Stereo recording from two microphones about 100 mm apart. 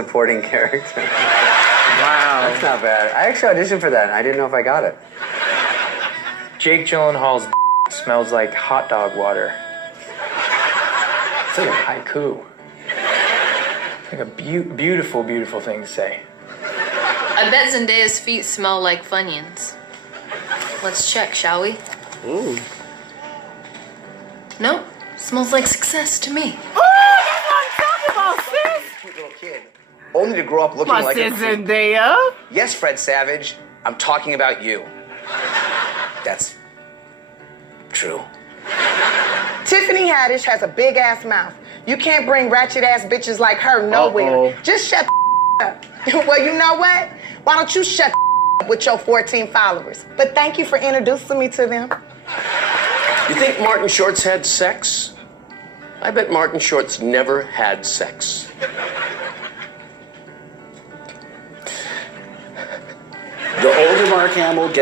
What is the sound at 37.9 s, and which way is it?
Speech, 50° left (ahead or behind).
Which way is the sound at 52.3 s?
25° left (ahead or behind).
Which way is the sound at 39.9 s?
50° left (ahead or behind).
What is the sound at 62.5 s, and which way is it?
Music, 50° left (ahead or behind).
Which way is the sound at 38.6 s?
25° left (ahead or behind).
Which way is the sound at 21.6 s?
50° left (ahead or behind).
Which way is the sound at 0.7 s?
25° left (ahead or behind).